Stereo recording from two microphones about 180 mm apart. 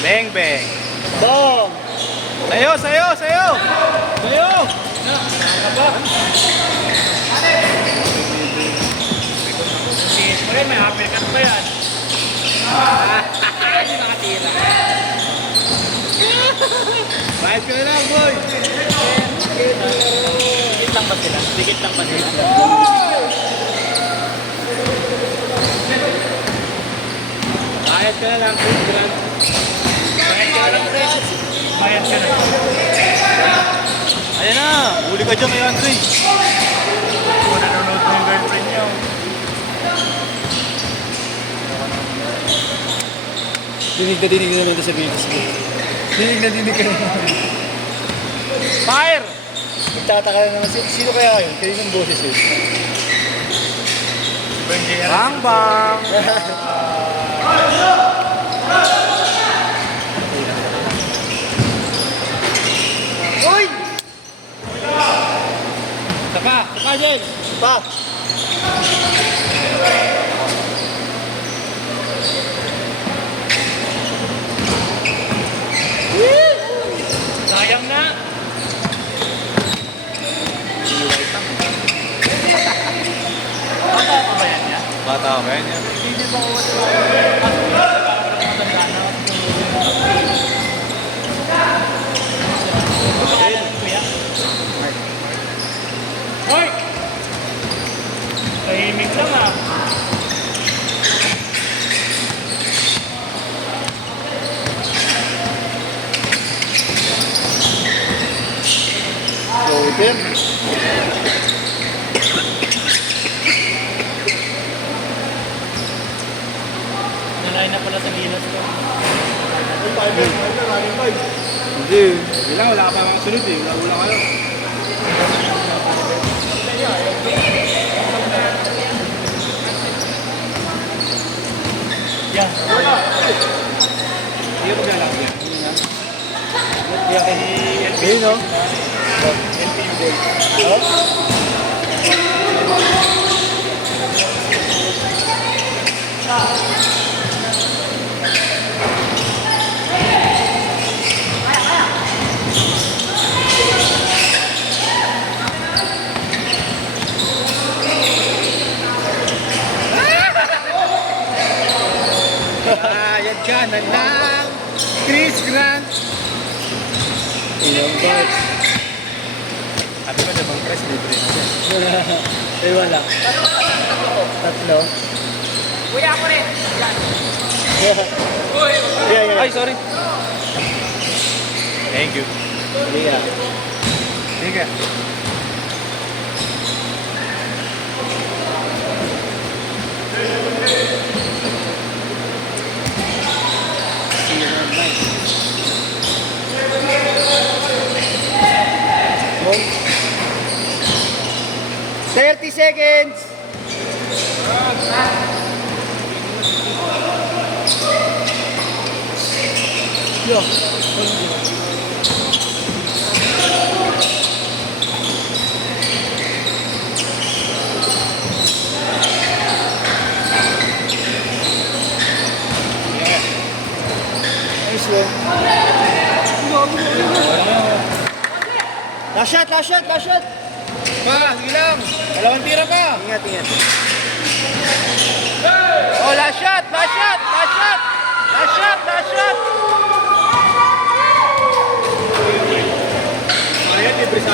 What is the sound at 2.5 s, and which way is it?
Speech, centre (ahead or behind).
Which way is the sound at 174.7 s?
60° left (ahead or behind).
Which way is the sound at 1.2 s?
50° left (ahead or behind).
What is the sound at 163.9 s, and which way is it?
Music, 65° right (ahead or behind).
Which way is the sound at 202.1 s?
50° right (ahead or behind).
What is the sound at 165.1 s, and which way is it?
Basketball bounce, 70° right (ahead or behind).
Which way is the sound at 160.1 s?
65° right (ahead or behind).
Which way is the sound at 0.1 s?
Centre (ahead or behind).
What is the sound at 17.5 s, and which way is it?
Speech, 70° right (ahead or behind).